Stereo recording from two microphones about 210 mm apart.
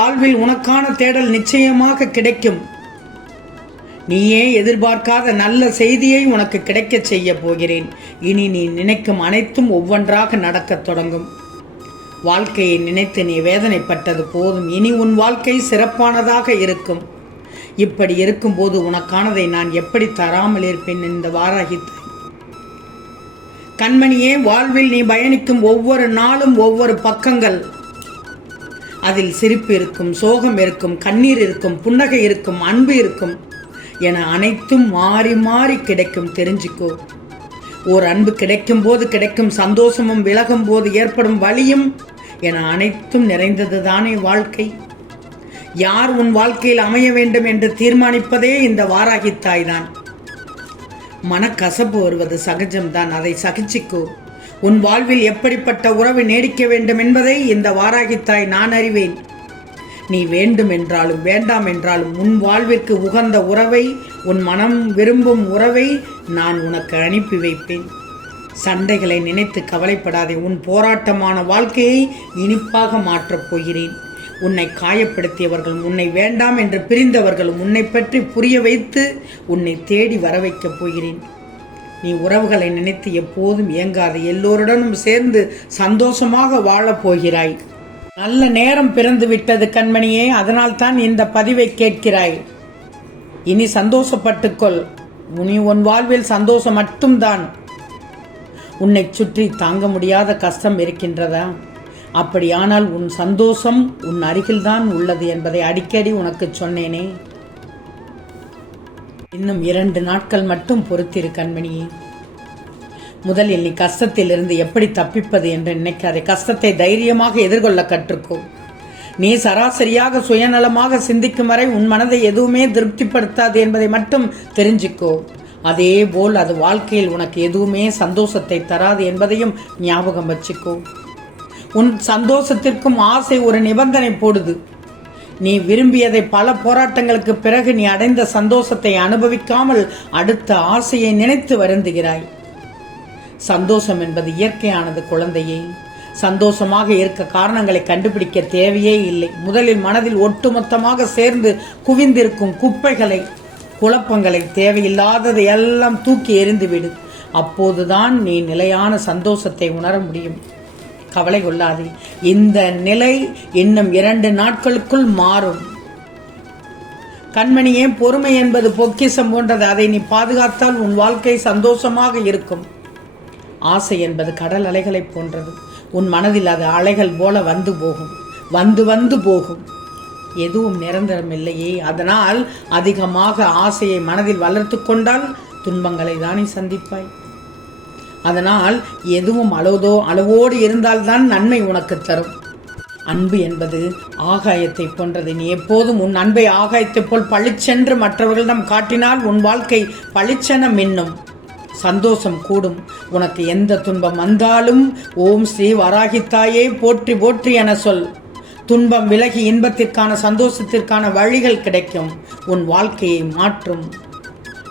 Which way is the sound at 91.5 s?
75° left (ahead or behind).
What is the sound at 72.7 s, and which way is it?
Speech, 45° left (ahead or behind).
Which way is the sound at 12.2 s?
40° left (ahead or behind).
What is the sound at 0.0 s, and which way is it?
Speech, 40° left (ahead or behind).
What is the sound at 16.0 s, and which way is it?
Speech, 40° left (ahead or behind).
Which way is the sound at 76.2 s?
45° left (ahead or behind).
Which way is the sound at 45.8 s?
45° left (ahead or behind).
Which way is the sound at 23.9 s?
45° left (ahead or behind).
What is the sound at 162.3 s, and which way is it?
Speech, 30° left (ahead or behind).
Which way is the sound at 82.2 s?
45° left (ahead or behind).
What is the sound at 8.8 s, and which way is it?
Speech, 35° left (ahead or behind).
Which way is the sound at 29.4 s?
45° left (ahead or behind).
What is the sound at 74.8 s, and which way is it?
Speech, 45° left (ahead or behind).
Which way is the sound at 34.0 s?
40° left (ahead or behind).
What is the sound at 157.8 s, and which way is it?
Speech, 30° left (ahead or behind).